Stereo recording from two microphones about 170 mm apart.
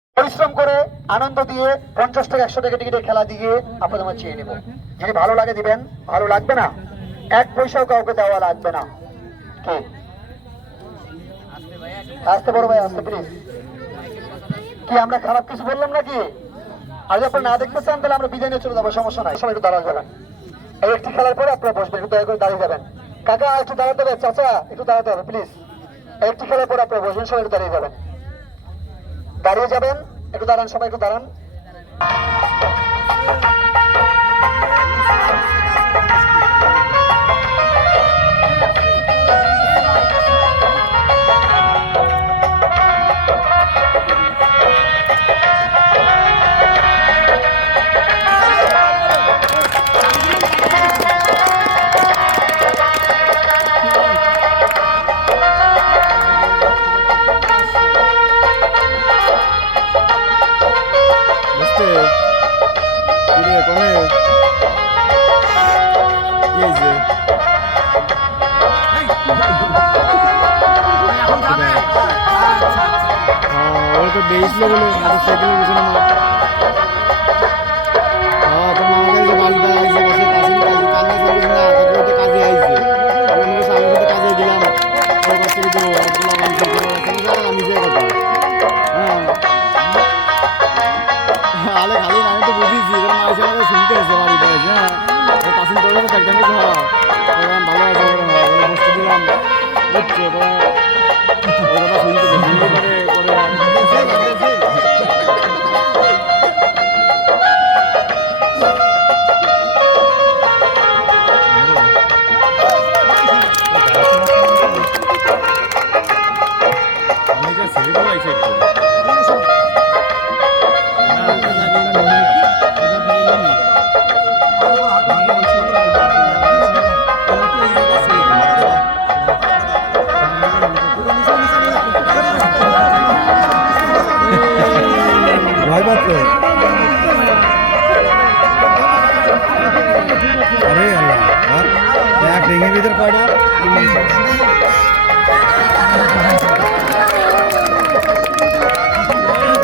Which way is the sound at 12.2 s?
15° right (ahead or behind).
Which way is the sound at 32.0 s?
30° right (ahead or behind).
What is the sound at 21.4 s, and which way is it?
A man's voice, 15° right (ahead or behind).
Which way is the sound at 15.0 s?
5° right (ahead or behind).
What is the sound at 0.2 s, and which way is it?
A man's voice, 10° right (ahead or behind).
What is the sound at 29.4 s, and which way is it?
Speech, 20° right (ahead or behind).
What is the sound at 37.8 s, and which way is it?
Music, 35° right (ahead or behind).